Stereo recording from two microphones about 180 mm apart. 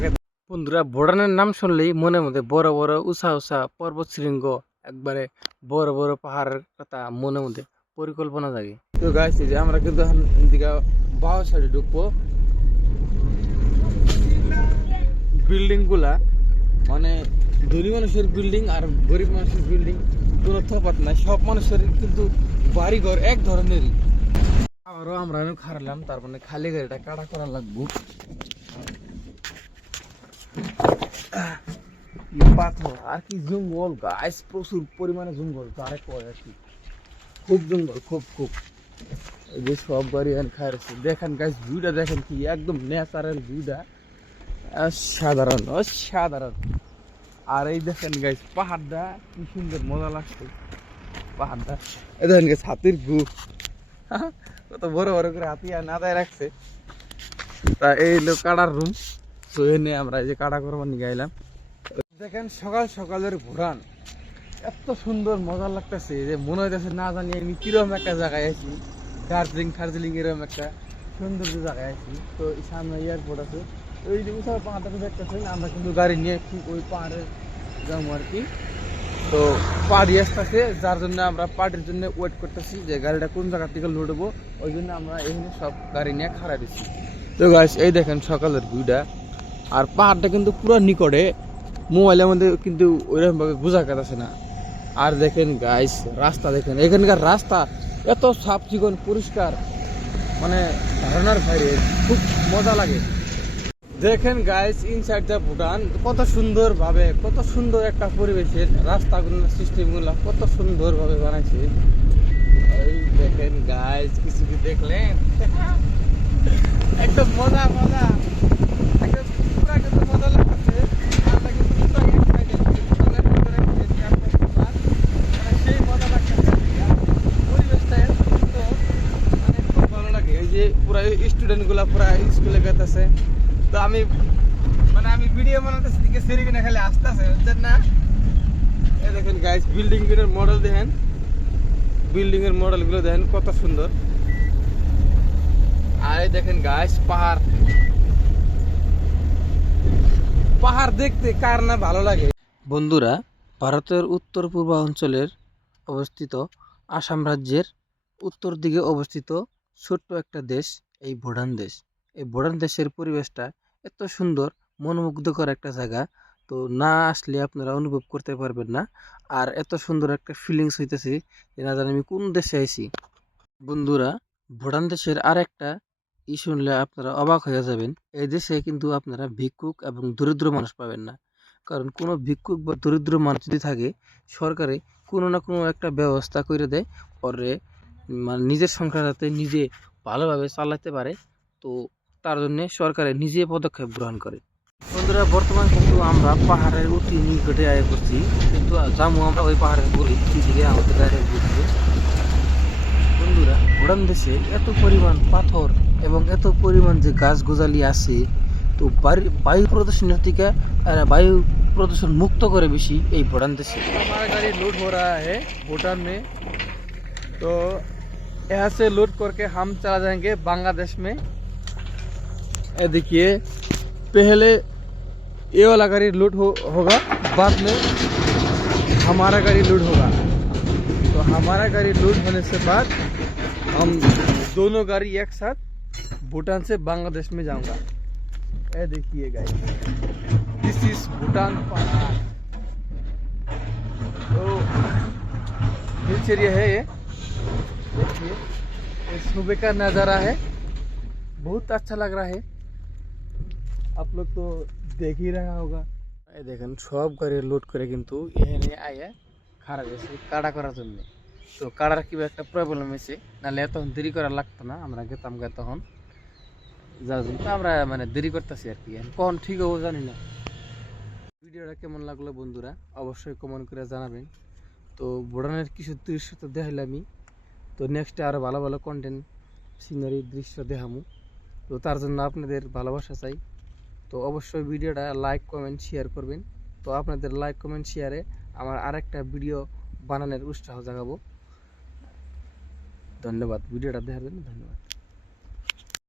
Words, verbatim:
বন্ধুরা ভুটানের নাম শুনলেই মনের মধ্যে বড় বড় উঁচা উঁচা পর্বত শৃঙ্গ একবারে বড় বড় পাহাড়ের কথা মনের মধ্যে পরিকল্পনা জাগে। তো গাইস এই যে আমরা কিন্তু এদিকে বাও সাইডে ঢুকবো। বিল্ডিং গুলা মানে ধনী মানুষের বিল্ডিং আর গরিব মানুষের বিল্ডিং কোনো তফাৎ নাই, সব মানুষের কিন্তু বাড়ি ঘর এক ধরনেরই। আবারও আমরা খারালাম, তার মানে খালি গাড়িটা কাটা করা লাগবো। পাথর আর কি জঙ্গল গাইস, প্রচুর পরিমাণে জঙ্গল, তারে কয় আর কি খুব জঙ্গল, খুব খুব এই যে সব গাড়ি খাইছে। দেখেন গাইস ভিউটা দেখেন, কি একদম ন্যাচারাল ভিউটা, সাধারণ অসাধারণ। আর এই দেখেন গাইস পাহাড়টা কি সুন্দর মজা লাগছে পাহাড়টা। এই দেখেন গাইস হাতির গু, কত বড় বড় করে হাতি নাদায় রাখছে। তা এই লোক কাটার রুম, তো এনে আমরা এই যে কাটা করবার নিয়ে গাইলাম। দেখেন সকাল সকালের ভুটান এত সুন্দর মজা লাগতেছে যে মনে হইতেছে না জানি আমি কিরকম একটা জায়গায় আছি, দার্জিলিং দার্জিলিং এরকম একটা সৌন্দর্য জায়গায় আছি। তো সামনে এয়ারপোর্ট আছে, ওই যে উঁচা পাহাড়টা দেখতেছেন, আমরা কিন্তু গাড়ি নিয়ে ঠিক ওই পাহাড়ে যাবো আর কি। তো পাড়ি আসতেছে, যার জন্য আমরা পার্টির জন্য ওয়েট করতেছি যে গাড়িটা কোন জায়গা থেকে লুটবো, ওই জন্য আমরা এখানে সব গাড়ি নিয়ে খাড়া দিচ্ছি। তো গাইস এই দেখেন সকালের ভিউটা, আর পাহাড়টা কিন্তু পুরো নিকটে, মোবাইলের মধ্যে কিন্তু ওইরকম ভাবে বোঝা যাচ্ছে না। আর দেখেন গাইস রাস্তা দেখেন, এখানকার রাস্তা এত সাফ চিকন পরিষ্কার, মানে ধারণার বাইরে, খুব মজা লাগে। দেখেন গাইস ইনসাইড দ্য ভুটান কত সুন্দর ভাবে, কত সুন্দর একটা পরিবেশের রাস্তাগুলো সিস্টেমগুলো কত সুন্দর ভাবে বানাইছে। এই দেখেন গাইস কিছু কি দেখলেন, একদম মজা মজা, একদম পুরা কিন্তু মজা লাগছে। আমরা কিন্তু পুরা এক্সাইটেড, জঙ্গলের ভিতরে মানে সেই মজা লাগছে, পরিবেশটা এত সুন্দর, মানে খুব ভালো লাগে। এই যে পুরা স্টুডেন্ট গুলা পুরা স্কুলে গেতেছে, তো আমি মানে আমি ভিডিও বানাতেছি দিকে সেরি কিনা খালি আসতেছে বুঝছেন না। এই দেখেন গাইস বিল্ডিং গুলোর মডেল দেখেন, বিল্ডিং এর মডেল গুলো দেখেন কত সুন্দর। আর এই দেখেন গাইস পাহাড়, পাহাড় দেখতে কার না ভালো লাগে। বন্ধুরা ভারতের উত্তর পূর্ব অঞ্চলের অবস্থিত আসাম রাজ্যের উত্তর দিকে অবস্থিত ছোট্ট একটা দেশ এই ভুটান দেশ। এই ভুটান দেশের পরিবেশটা এত সুন্দর, মনোমুগ্ধকর একটা জায়গা, তো না আসলে আপনারা অনুভব করতে পারবেন না। আর এত সুন্দর একটা ফিলিংস হইতেছে যে না জানি আমি কোন দেশে আইছি। বন্ধুরা ভুটান দেশের আর একটা ই শুনলে আপনারা অবাক হয়ে যাবেন, এই দেশে কিন্তু আপনারা ভিক্ষুক এবং দরিদ্র মানুষ পাবেন না। কারণ কোনো ভিক্ষুক বা দরিদ্র মানুষ যদি থাকে, সরকারে কোনো না কোনো একটা ব্যবস্থা করে দেয় পরে, মানে নিজের সংসার যাতে নিজে ভালোভাবে চালাতে পারে, তো তার জন্য সরকারে নিজে পদক্ষেপ গ্রহণ করে। বন্ধুরা বর্তমান কিন্তু আমরা পাহাড়ের অতি নিকটে আয় করছি, কিন্তু যাবো আমরা ওই পাহাড়ের উপরে দিকে আমাদের গাড়ি ঘুরবে। বন্ধুরা ভুটান দেশে এত পরিমাণ পাথর এবং এত পরিমাণ যে গাছ গোজালি আছে, তো বায়ু প্রদূষণের থেকে বায়ু प्रदूषण मुक्त करे बेशी यही भूटान देश। हमारा गाड़ी लूट हो रहा है भूटान में, तो यहाँ से लूट करके हम चला जाएंगे बांग्लादेश में। ये देखिए पहले ये वाला गाड़ी लूट हो, होगा, बाद में हमारा गाड़ी लूट होगा। तो हमारा गाड़ी लूट होने से बाद हम दोनों गाड़ी एक साथ भूटान से बांग्लादेश में जाऊंगा। ये देखिए गाइस, दिस इज भूटान पहाड़। तो हिल्स एरिया है ये, देखिए ये सुबह का नज़ारा है, बहुत अच्छा लग रहा है। आप लोग तो देख ही रहा होगा। ये देखें सब गाड़ी लोड करे किन्तु एখানে आया খারাপ হয়েছে কাটা করার জন্য। তো কাটার কি একটা প্রবলেম হয়েছে, নাহলে তখন দেরি করা লাগতো না, আমরা গেতাম গা তখন, যার জন্য আমরা মানে দেরি করতেছি আর কি। কখন ঠিক হবো জানি না। ভিডিওটা কেমন লাগলো বন্ধুরা অবশ্যই কমেন্ট করে জানাবেন। তো ভুটানের কিছু দৃশ্য তো দেখাইলামই, তো নেক্সটে আরও ভালো ভালো কন্টেন্ট সিনারি দৃশ্য দেখামু। তো তার জন্য আপনাদের ভালোবাসা চাই। তো অবশ্যই ভিডিওটা লাইক কমেন্ট শেয়ার করবেন। তো আপনাদের লাইক কমেন্ট শেয়ারে আমার আরেকটা ভিডিও বানানোর উৎসাহ জাগাবো। ধন্যবাদ, ভিডিওটা দেখার জন্য ধন্যবাদ।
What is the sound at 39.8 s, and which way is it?
Speech, 15° left (ahead or behind).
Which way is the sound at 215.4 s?
45° left (ahead or behind).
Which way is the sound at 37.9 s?
Centre (ahead or behind).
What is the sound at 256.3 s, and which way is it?
Speech, 15° right (ahead or behind).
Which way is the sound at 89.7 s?
20° right (ahead or behind).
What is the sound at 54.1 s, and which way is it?
Speech, 5° right (ahead or behind).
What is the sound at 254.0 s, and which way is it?
Speech, centre (ahead or behind).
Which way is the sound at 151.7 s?
20° right (ahead or behind).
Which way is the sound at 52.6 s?
10° left (ahead or behind).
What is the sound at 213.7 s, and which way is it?
Speech, 45° left (ahead or behind).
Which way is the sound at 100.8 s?
70° right (ahead or behind).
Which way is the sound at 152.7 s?
30° left (ahead or behind).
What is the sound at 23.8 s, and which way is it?
Vehicle, centre (ahead or behind).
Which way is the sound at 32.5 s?
10° left (ahead or behind).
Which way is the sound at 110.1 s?
20° right (ahead or behind).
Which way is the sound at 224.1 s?
30° left (ahead or behind).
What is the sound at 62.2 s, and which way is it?
Speech, 10° left (ahead or behind).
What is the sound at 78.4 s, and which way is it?
Vehicle, 45° right (ahead or behind).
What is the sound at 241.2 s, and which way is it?
Speech, 5° left (ahead or behind).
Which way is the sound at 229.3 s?
Centre (ahead or behind).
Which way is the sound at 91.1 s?
35° right (ahead or behind).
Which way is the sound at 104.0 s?
10° right (ahead or behind).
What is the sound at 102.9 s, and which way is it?
Vehicle, 65° right (ahead or behind).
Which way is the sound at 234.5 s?
Centre (ahead or behind).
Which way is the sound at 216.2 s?
40° left (ahead or behind).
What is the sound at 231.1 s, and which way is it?
Speech, 10° left (ahead or behind).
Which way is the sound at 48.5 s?
5° right (ahead or behind).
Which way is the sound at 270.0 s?
25° right (ahead or behind).